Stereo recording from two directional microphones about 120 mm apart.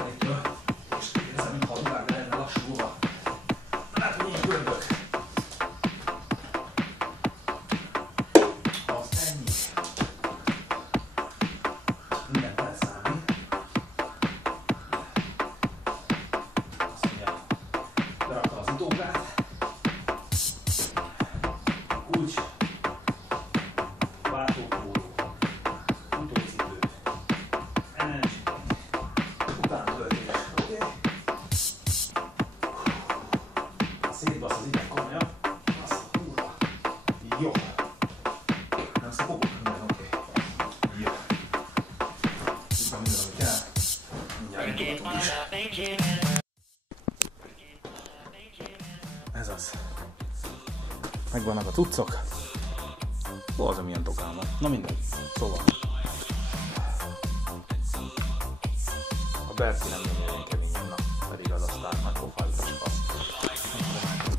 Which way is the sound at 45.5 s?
Centre (ahead or behind).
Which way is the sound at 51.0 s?
30° right (ahead or behind).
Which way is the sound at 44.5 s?
Centre (ahead or behind).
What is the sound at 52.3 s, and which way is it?
Music, centre (ahead or behind).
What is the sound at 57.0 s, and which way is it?
Music, centre (ahead or behind).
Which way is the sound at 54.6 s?
55° right (ahead or behind).